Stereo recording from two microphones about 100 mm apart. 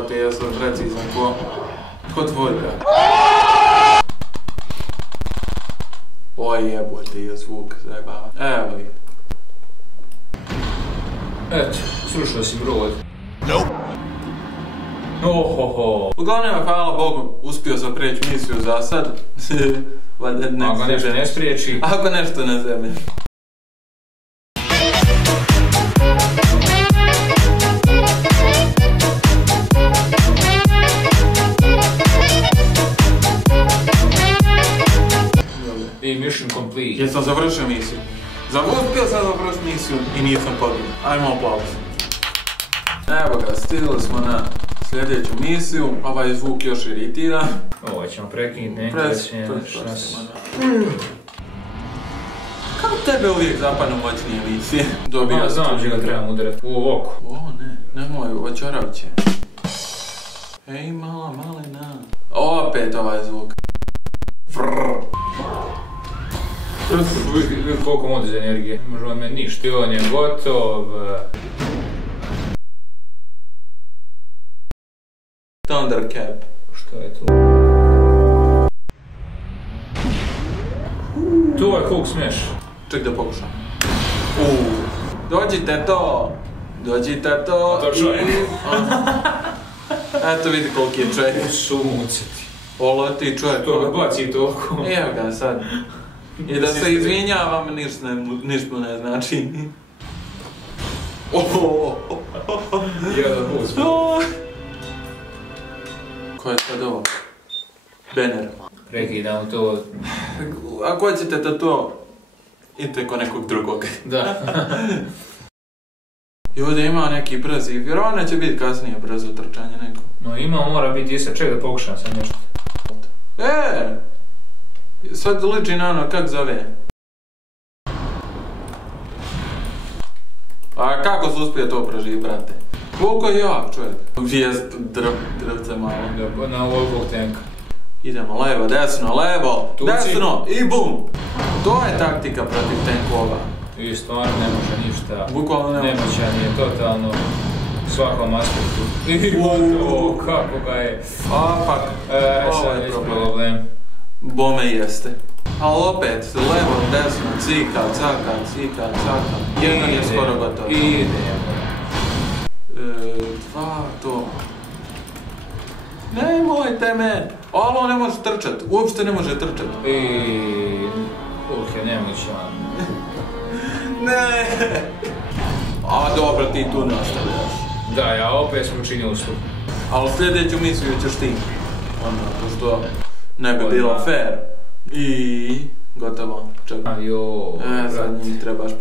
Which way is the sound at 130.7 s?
5° right (ahead or behind).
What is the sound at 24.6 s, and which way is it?
Music, centre (ahead or behind).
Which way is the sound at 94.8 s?
Centre (ahead or behind).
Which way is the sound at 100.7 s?
Centre (ahead or behind).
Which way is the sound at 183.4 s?
Centre (ahead or behind).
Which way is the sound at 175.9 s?
Centre (ahead or behind).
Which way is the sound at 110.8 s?
5° right (ahead or behind).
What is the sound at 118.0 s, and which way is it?
Speech, centre (ahead or behind).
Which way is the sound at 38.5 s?
5° right (ahead or behind).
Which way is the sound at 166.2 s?
5° right (ahead or behind).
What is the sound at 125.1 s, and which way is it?
Speech, centre (ahead or behind).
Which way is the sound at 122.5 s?
Centre (ahead or behind).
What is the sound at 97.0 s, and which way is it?
A man's voice, centre (ahead or behind).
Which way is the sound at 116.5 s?
Centre (ahead or behind).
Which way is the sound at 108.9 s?
20° left (ahead or behind).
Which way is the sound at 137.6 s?
Centre (ahead or behind).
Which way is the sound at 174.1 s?
10° right (ahead or behind).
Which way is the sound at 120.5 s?
20° left (ahead or behind).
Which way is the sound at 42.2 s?
5° right (ahead or behind).